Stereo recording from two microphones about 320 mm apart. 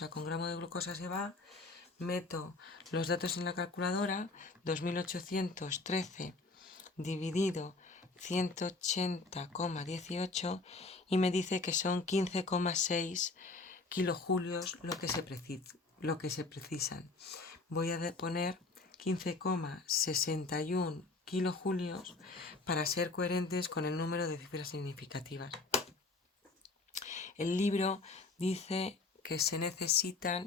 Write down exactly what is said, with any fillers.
sea, con gramo de glucosa se va, meto los datos en la calculadora, dos mil ochocientos trece dividido ciento ochenta coma dieciocho y me dice que son quince coma seis kilojulios lo que se precisa, lo que se precisan. Voy a poner quince coma sesenta y uno kilojulios para ser coherentes con el número de cifras significativas. El libro dice que se necesitan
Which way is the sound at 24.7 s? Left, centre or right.
Left.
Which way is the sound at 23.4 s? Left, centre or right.
Left.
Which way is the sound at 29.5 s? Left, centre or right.
Left.